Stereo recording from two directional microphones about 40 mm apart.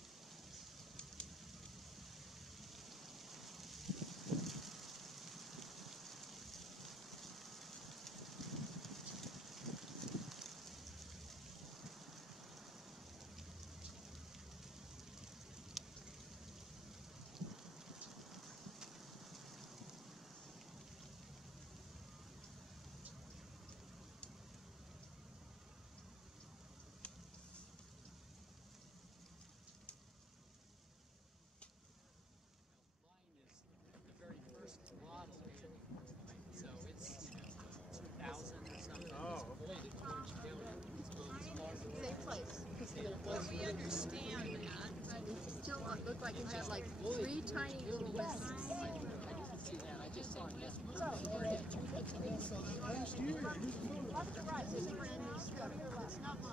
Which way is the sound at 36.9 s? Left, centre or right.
Centre.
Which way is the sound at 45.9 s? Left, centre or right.
Centre.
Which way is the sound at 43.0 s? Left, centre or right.
Centre.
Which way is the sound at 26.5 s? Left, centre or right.
Centre.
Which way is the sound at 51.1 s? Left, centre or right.
Left.